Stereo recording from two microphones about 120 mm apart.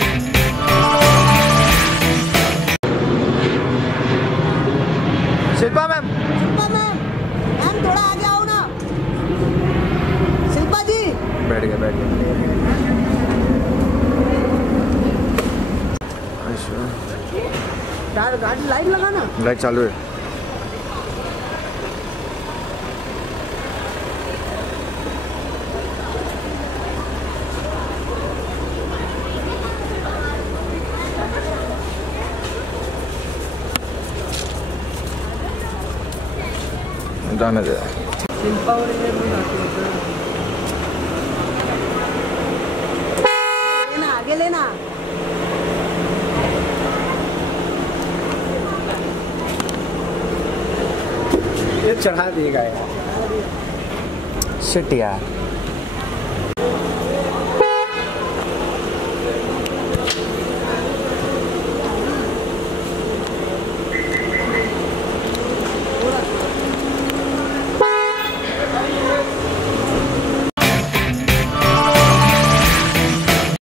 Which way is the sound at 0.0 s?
Centre (ahead or behind).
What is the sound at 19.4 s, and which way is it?
Speech, 5° left (ahead or behind).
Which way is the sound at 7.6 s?
90° left.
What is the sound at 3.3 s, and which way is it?
Vehicle, 5° right (ahead or behind).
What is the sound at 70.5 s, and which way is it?
Music, centre (ahead or behind).